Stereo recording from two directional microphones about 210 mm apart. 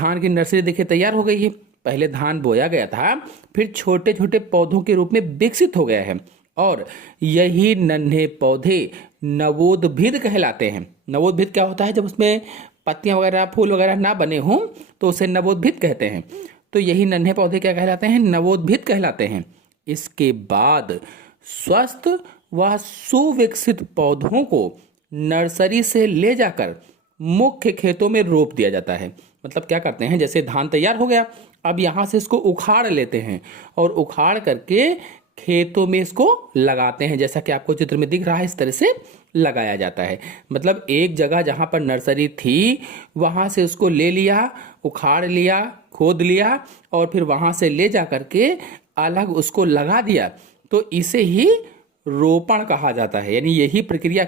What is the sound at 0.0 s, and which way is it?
Speech, 45° right (ahead or behind).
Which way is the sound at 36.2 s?
40° right (ahead or behind).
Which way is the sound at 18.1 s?
40° right (ahead or behind).